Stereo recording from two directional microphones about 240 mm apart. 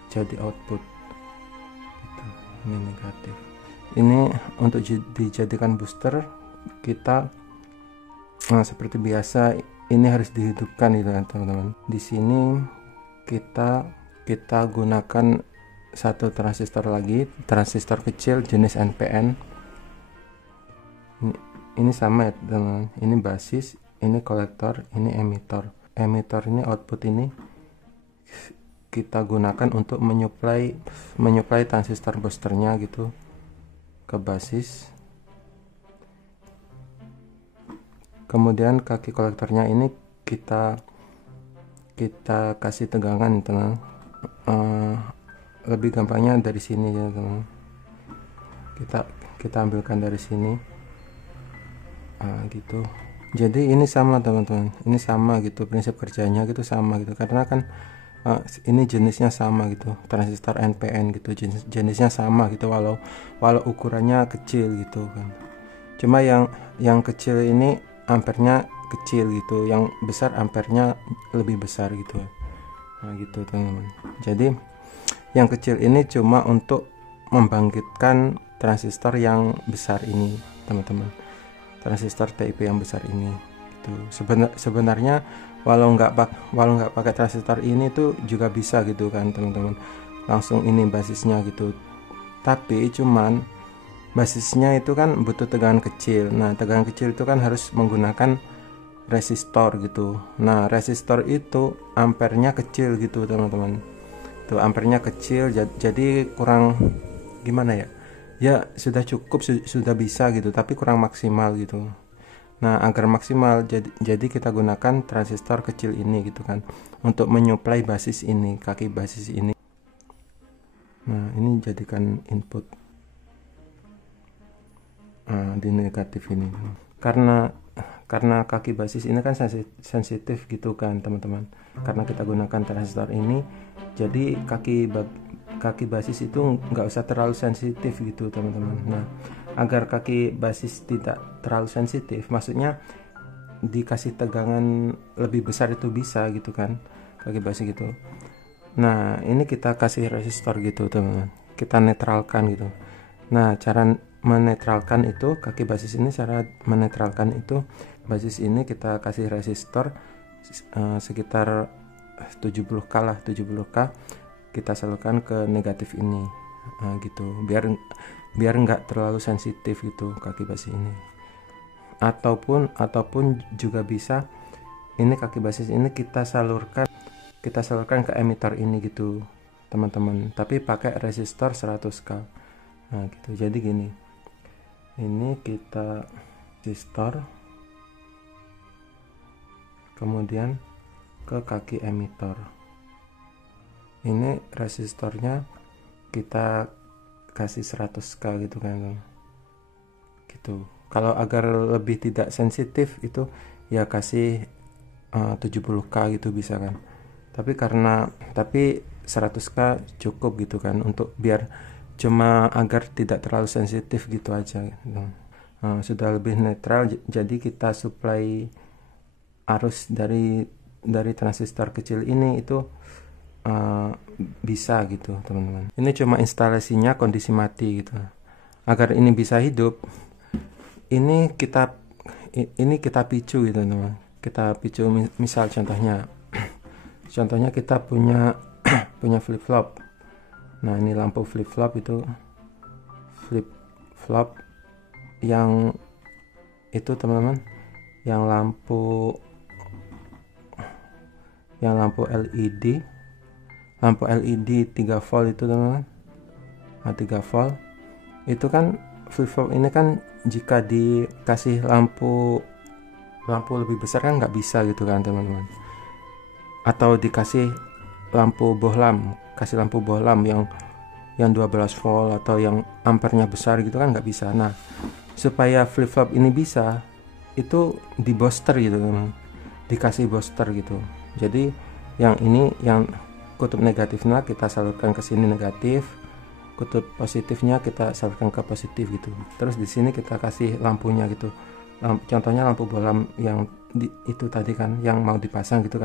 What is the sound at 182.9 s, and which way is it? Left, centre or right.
Speech, left.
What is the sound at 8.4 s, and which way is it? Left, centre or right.
Speech, left.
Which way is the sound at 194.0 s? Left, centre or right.
Left.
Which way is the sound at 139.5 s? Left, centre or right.
Left.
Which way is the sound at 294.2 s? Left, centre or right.
Left.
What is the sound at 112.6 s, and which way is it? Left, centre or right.
Speech, left.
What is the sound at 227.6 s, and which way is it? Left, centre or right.
Speech, left.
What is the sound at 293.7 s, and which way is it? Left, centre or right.
Speech, left.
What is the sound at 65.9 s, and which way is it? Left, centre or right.
Speech, left.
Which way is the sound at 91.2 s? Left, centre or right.
Left.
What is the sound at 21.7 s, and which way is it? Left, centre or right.
Speech, left.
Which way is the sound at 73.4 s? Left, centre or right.
Left.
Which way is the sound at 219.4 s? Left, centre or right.
Left.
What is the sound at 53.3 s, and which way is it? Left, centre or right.
Speech, left.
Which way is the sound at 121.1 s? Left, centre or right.
Left.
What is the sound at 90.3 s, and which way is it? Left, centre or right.
Speech, left.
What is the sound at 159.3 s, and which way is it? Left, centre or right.
Speech, left.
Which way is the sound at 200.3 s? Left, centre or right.
Left.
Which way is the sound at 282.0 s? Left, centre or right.
Left.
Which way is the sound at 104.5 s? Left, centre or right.
Left.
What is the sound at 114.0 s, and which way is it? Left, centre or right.
Speech, left.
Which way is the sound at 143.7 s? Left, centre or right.
Left.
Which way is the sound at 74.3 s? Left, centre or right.
Left.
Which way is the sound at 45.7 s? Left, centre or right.
Left.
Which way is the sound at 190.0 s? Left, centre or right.
Left.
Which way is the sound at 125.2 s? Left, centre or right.
Left.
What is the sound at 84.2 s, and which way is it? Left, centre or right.
Speech, left.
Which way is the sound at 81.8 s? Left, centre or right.
Left.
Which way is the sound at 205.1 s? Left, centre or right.
Left.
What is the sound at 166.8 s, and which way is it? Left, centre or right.
Speech, left.